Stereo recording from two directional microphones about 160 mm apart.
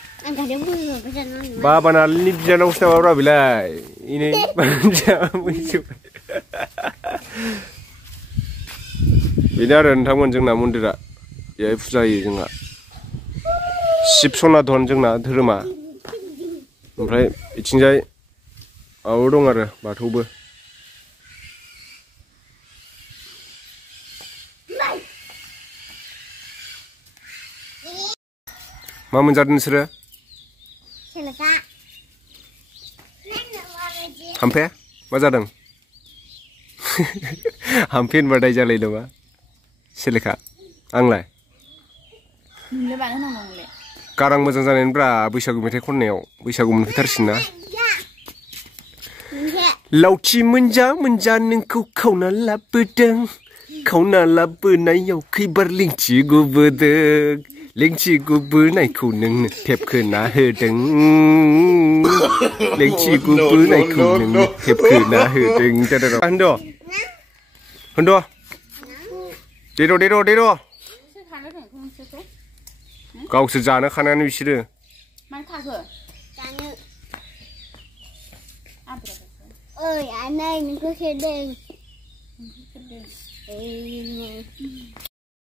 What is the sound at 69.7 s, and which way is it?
Speech, centre (ahead or behind).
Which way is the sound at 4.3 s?
15° right (ahead or behind).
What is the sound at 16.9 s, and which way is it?
Speech, 5° left (ahead or behind).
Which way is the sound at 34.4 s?
Centre (ahead or behind).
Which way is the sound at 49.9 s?
Centre (ahead or behind).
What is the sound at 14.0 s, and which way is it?
Speech, centre (ahead or behind).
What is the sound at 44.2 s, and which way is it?
Speech, centre (ahead or behind).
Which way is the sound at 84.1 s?
70° right (ahead or behind).